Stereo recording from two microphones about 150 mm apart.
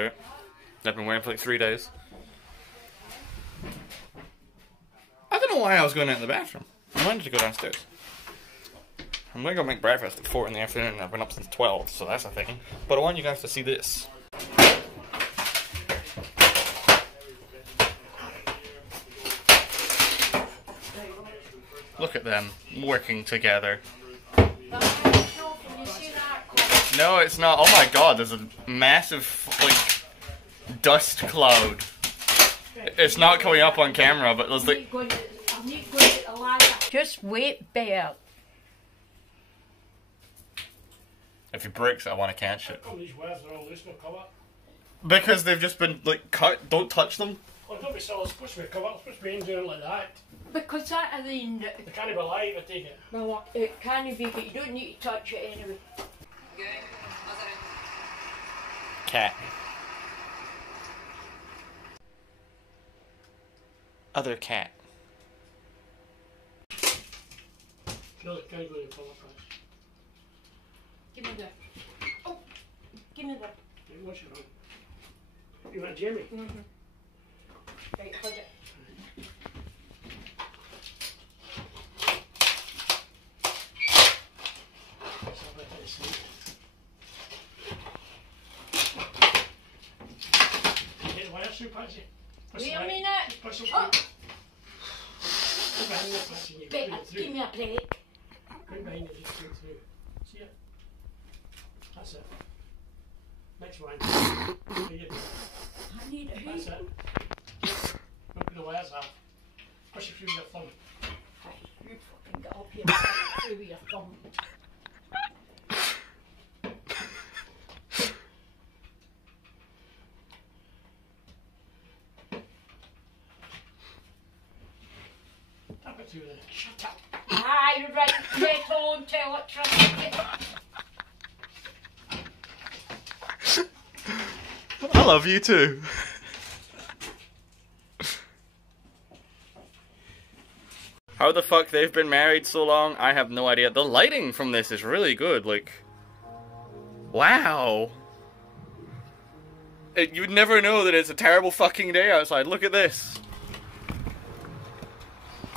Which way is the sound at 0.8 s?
10° right (ahead or behind).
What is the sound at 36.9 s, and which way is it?
Speech, centre (ahead or behind).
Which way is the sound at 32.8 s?
Centre (ahead or behind).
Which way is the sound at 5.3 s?
5° right (ahead or behind).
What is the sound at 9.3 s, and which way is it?
Speech, 10° right (ahead or behind).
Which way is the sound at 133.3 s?
15° right (ahead or behind).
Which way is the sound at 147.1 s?
5° right (ahead or behind).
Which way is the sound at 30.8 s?
5° right (ahead or behind).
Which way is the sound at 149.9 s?
5° right (ahead or behind).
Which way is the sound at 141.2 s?
10° right (ahead or behind).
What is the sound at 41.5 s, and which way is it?
Speech, centre (ahead or behind).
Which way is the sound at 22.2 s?
5° right (ahead or behind).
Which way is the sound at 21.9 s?
5° right (ahead or behind).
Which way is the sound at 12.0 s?
10° right (ahead or behind).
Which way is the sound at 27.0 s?
5° right (ahead or behind).